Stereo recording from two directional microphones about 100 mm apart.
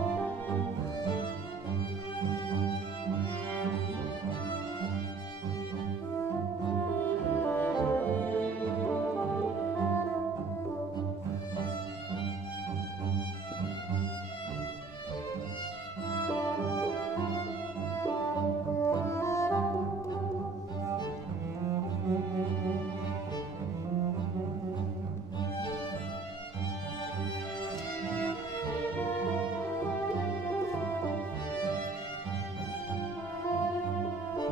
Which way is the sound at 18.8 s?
30° left (ahead or behind).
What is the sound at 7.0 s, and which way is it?
Music, 20° left (ahead or behind).